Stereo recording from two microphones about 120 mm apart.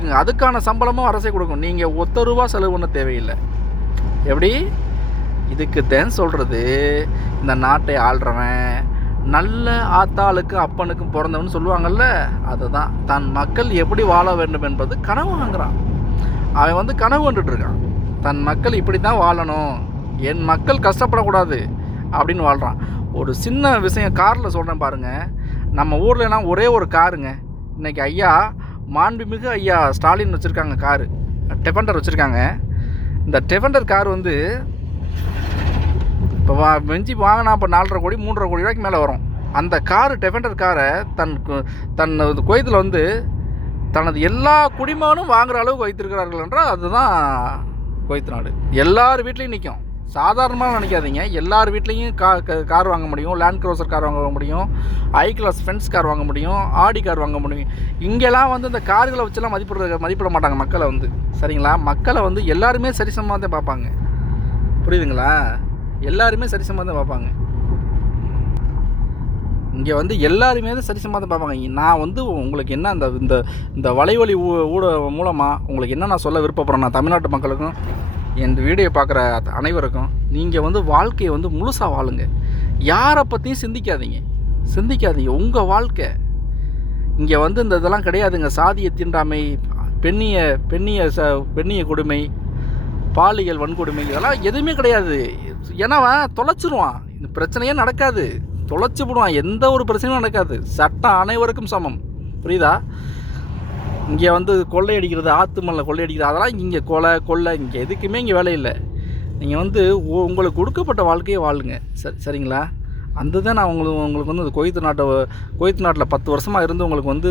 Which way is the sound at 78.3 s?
50° left (ahead or behind).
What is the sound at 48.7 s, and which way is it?
Speech, 45° left (ahead or behind).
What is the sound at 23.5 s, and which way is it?
Speech, 40° left (ahead or behind).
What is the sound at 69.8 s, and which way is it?
Speech, 50° left (ahead or behind).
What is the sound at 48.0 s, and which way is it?
A man's voice, 65° left (ahead or behind).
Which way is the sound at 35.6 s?
90° left.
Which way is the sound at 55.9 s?
45° left (ahead or behind).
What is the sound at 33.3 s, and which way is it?
Speech, 40° left (ahead or behind).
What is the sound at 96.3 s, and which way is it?
Speech, 50° left (ahead or behind).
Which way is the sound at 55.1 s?
55° left (ahead or behind).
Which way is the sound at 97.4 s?
45° left (ahead or behind).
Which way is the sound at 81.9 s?
40° left (ahead or behind).